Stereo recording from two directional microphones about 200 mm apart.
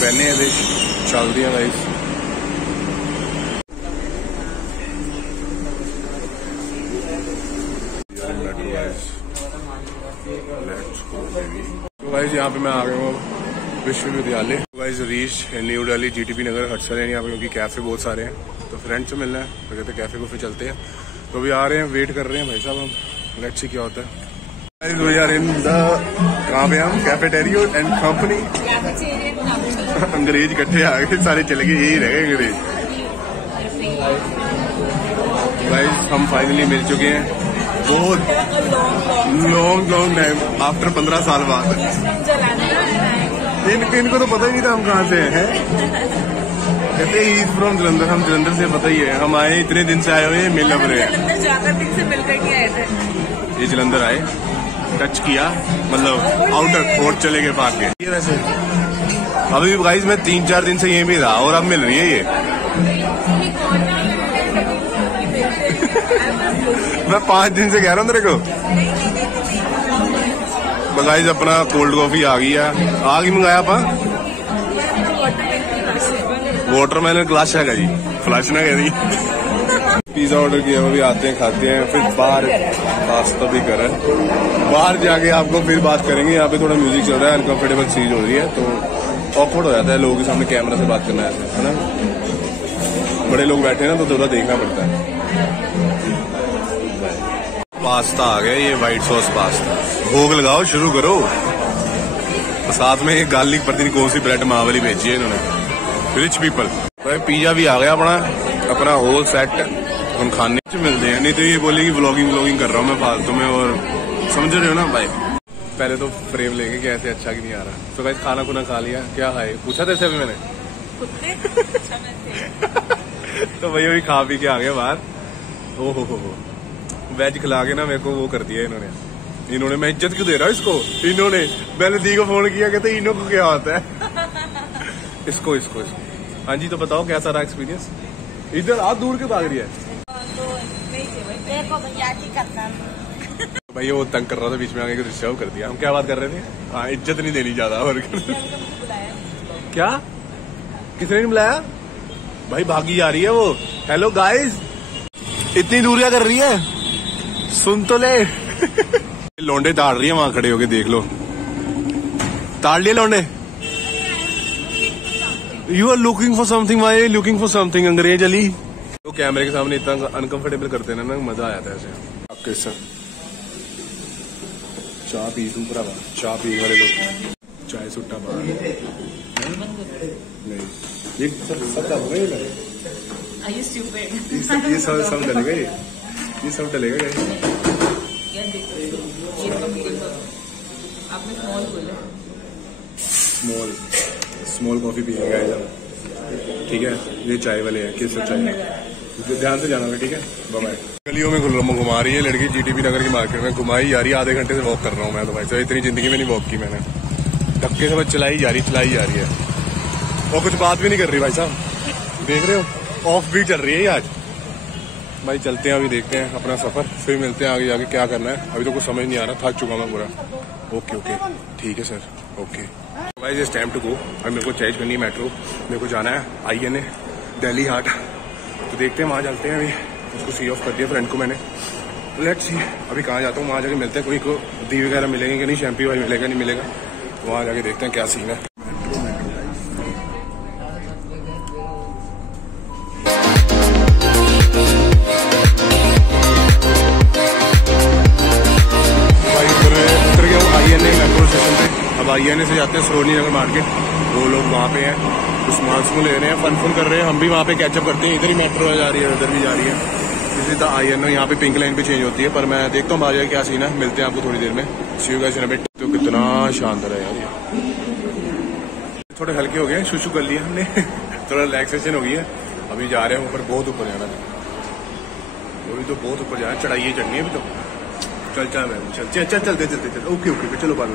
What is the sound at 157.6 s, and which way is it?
Speech, 10° left (ahead or behind).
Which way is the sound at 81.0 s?
10° right (ahead or behind).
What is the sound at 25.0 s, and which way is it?
A man's voice, 10° right (ahead or behind).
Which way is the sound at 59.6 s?
5° right (ahead or behind).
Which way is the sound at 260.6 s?
20° right (ahead or behind).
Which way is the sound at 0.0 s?
10° right (ahead or behind).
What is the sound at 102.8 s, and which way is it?
A man's voice, centre (ahead or behind).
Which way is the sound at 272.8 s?
10° right (ahead or behind).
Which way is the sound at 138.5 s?
5° right (ahead or behind).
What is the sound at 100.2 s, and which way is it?
Speech, 5° right (ahead or behind).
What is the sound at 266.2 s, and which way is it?
Bird, centre (ahead or behind).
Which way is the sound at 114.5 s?
Centre (ahead or behind).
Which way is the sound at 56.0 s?
Centre (ahead or behind).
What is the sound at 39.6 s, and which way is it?
A man's voice, 10° right (ahead or behind).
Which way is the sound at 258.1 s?
40° right (ahead or behind).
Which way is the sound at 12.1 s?
5° right (ahead or behind).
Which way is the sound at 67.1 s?
5° right (ahead or behind).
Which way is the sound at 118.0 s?
Centre (ahead or behind).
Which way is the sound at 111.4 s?
5° right (ahead or behind).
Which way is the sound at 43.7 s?
10° right (ahead or behind).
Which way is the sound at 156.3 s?
20° left (ahead or behind).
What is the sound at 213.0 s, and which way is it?
Speech, 5° left (ahead or behind).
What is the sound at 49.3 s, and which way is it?
A man's voice, 5° right (ahead or behind).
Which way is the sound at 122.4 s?
Centre (ahead or behind).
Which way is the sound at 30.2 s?
10° right (ahead or behind).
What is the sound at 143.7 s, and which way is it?
Speech, centre (ahead or behind).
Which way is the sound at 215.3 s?
5° right (ahead or behind).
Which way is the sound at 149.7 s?
10° right (ahead or behind).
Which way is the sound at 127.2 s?
Centre (ahead or behind).